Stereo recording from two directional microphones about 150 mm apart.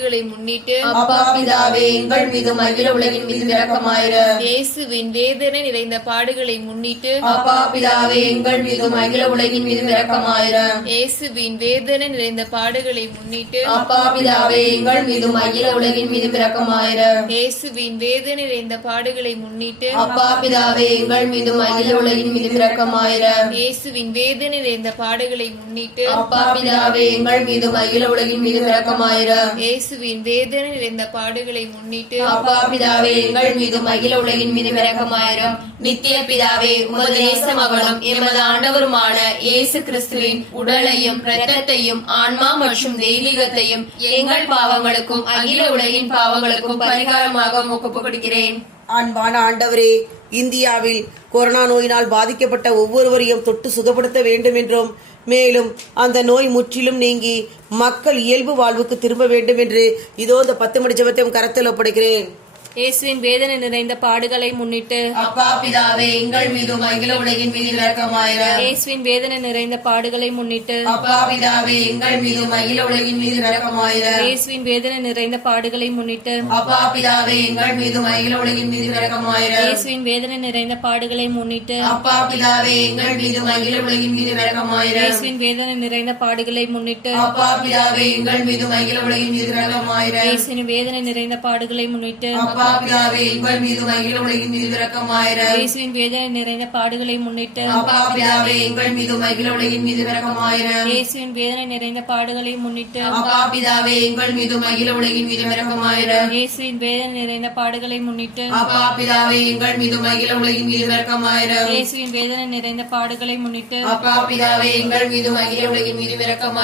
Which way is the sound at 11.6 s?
40° right (ahead or behind).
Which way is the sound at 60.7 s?
65° right (ahead or behind).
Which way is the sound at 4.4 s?
50° right (ahead or behind).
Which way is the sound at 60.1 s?
45° right (ahead or behind).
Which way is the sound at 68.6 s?
65° right (ahead or behind).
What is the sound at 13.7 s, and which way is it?
Speech, 30° left (ahead or behind).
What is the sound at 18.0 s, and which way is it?
Speech, 45° right (ahead or behind).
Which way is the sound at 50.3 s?
60° right (ahead or behind).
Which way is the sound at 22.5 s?
35° left (ahead or behind).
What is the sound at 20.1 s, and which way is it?
Speech, 30° left (ahead or behind).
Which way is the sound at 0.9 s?
25° left (ahead or behind).